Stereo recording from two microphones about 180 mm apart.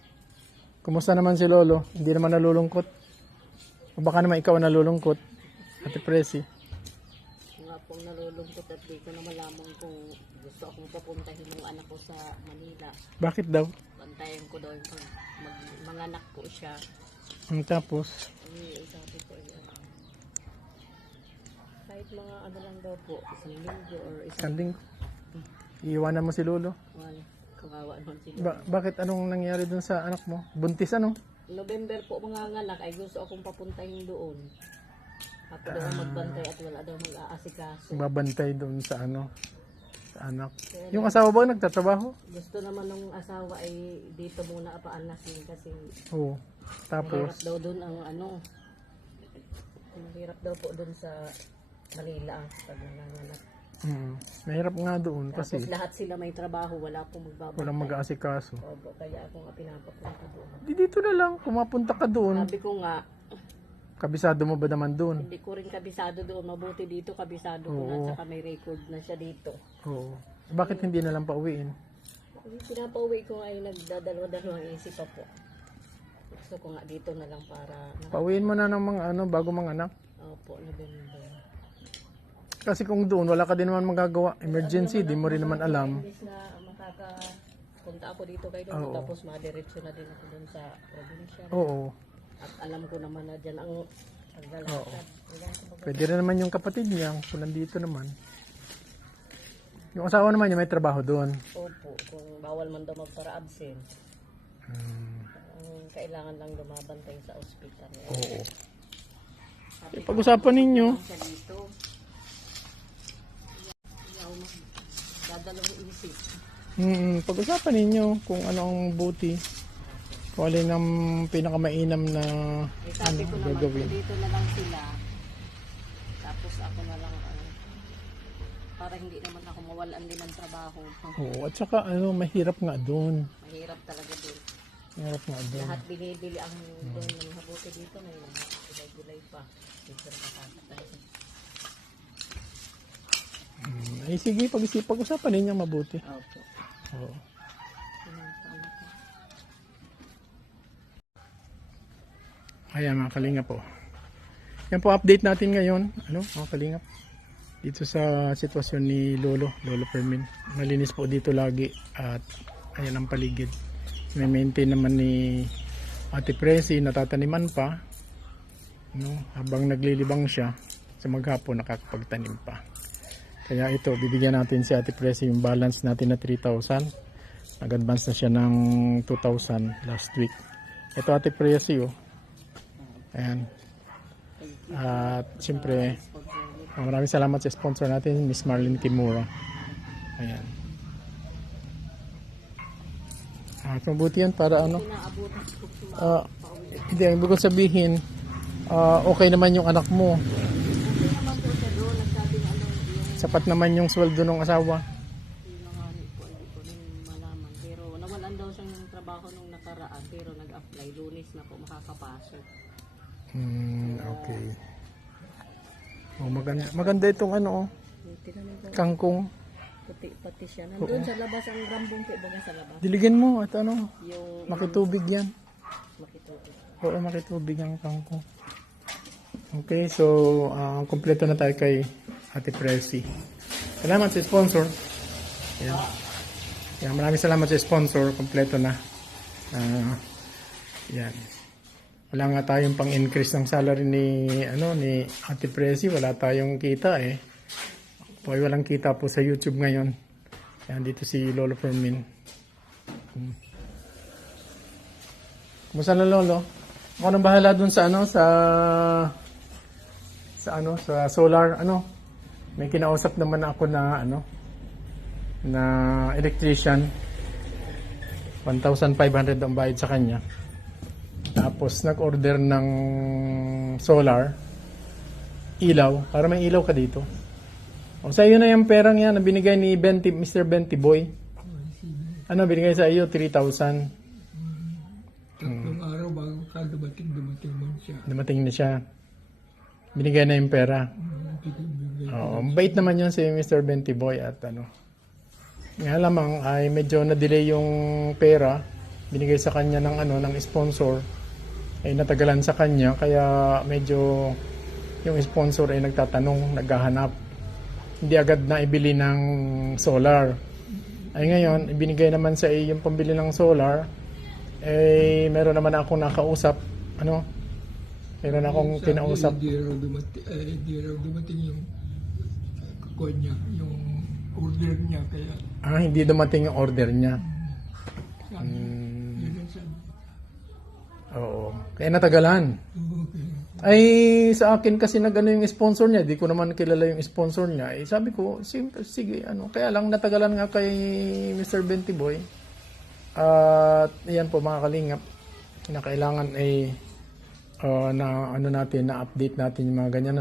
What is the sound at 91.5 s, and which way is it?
A man's voice, 10° left (ahead or behind).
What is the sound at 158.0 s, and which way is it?
Speech, 25° right (ahead or behind).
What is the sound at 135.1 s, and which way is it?
A man's voice, 5° left (ahead or behind).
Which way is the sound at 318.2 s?
Centre (ahead or behind).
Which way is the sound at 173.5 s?
15° right (ahead or behind).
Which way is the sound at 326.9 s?
5° left (ahead or behind).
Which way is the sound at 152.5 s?
5° right (ahead or behind).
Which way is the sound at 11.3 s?
30° right (ahead or behind).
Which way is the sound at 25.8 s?
Centre (ahead or behind).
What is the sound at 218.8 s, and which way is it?
A woman's voice, 5° right (ahead or behind).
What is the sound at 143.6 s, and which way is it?
Speech, centre (ahead or behind).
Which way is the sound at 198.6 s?
10° right (ahead or behind).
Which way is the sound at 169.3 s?
5° right (ahead or behind).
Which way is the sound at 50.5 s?
15° left (ahead or behind).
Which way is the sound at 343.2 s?
15° left (ahead or behind).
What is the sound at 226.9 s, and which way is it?
A woman's voice, 10° right (ahead or behind).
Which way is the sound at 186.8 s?
Centre (ahead or behind).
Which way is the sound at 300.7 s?
5° right (ahead or behind).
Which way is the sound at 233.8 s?
10° right (ahead or behind).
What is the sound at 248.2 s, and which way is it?
Speech, 5° right (ahead or behind).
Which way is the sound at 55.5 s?
15° left (ahead or behind).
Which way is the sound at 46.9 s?
Centre (ahead or behind).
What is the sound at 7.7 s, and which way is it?
Bird, 15° right (ahead or behind).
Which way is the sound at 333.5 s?
Centre (ahead or behind).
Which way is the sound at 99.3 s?
10° left (ahead or behind).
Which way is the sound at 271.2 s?
10° left (ahead or behind).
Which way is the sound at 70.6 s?
5° left (ahead or behind).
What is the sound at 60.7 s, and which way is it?
A man's voice, 5° left (ahead or behind).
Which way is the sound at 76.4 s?
Centre (ahead or behind).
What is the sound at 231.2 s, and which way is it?
Speech, centre (ahead or behind).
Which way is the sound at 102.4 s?
Centre (ahead or behind).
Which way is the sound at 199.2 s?
25° right (ahead or behind).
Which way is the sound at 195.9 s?
25° right (ahead or behind).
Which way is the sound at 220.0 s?
80° right.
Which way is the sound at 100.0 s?
10° left (ahead or behind).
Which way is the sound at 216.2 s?
10° right (ahead or behind).